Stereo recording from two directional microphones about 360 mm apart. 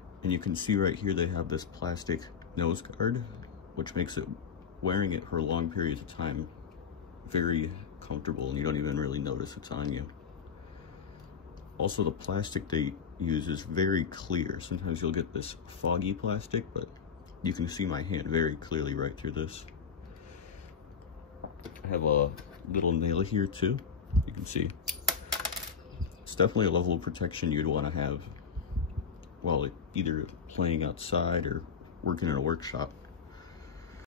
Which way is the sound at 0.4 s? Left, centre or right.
Centre.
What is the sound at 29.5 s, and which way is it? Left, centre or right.
Speech, centre.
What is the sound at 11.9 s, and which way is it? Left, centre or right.
Speech, centre.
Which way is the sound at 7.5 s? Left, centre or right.
Centre.